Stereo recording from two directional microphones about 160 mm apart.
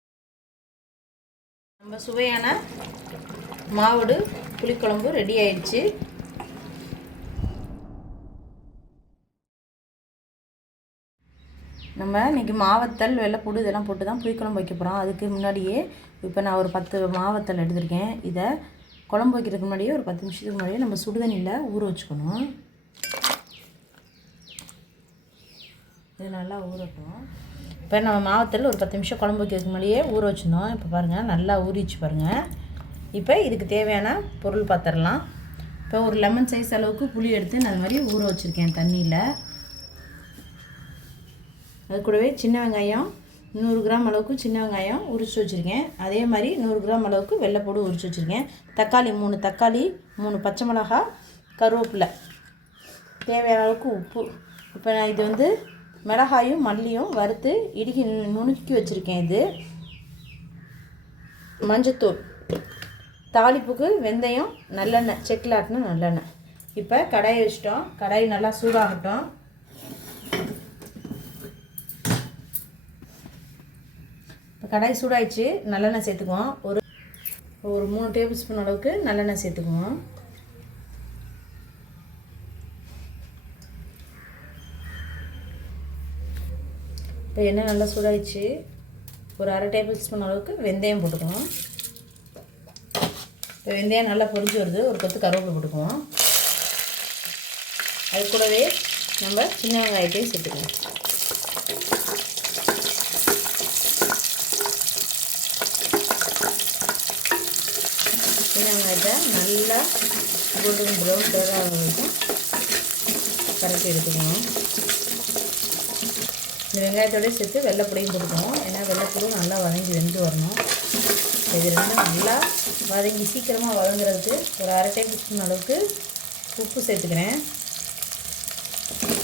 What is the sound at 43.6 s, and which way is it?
A woman's voice, 50° left (ahead or behind).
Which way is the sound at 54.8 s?
25° left (ahead or behind).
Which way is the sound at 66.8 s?
45° left (ahead or behind).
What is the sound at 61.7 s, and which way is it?
Speech, 30° left (ahead or behind).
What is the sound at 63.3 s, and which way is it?
A woman's voice, 30° left (ahead or behind).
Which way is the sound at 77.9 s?
50° left (ahead or behind).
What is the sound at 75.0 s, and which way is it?
Speech, 40° left (ahead or behind).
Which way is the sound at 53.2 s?
30° left (ahead or behind).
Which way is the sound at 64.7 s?
30° left (ahead or behind).